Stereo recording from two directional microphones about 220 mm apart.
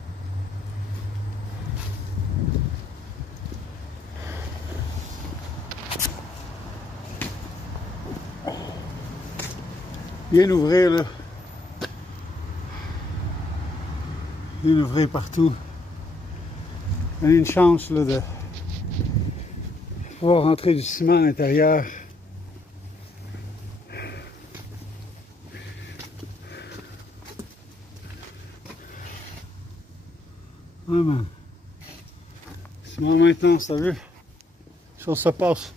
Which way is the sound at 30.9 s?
25° left (ahead or behind).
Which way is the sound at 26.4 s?
50° left (ahead or behind).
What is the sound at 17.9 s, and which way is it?
A man's voice, 15° left (ahead or behind).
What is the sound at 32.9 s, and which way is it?
Speech, 55° left (ahead or behind).